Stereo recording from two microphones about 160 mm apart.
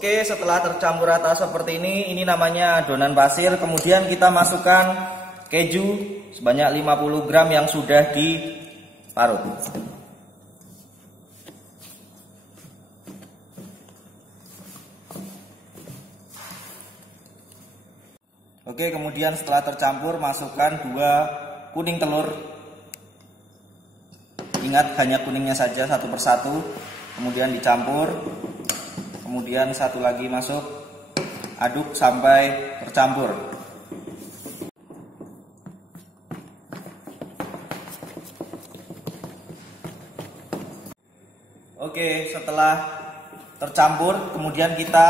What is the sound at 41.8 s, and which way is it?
Mantra, 15° right (ahead or behind).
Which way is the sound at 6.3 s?
10° right (ahead or behind).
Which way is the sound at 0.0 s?
Centre (ahead or behind).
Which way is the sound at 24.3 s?
25° right (ahead or behind).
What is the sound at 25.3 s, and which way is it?
A man's voice, 20° right (ahead or behind).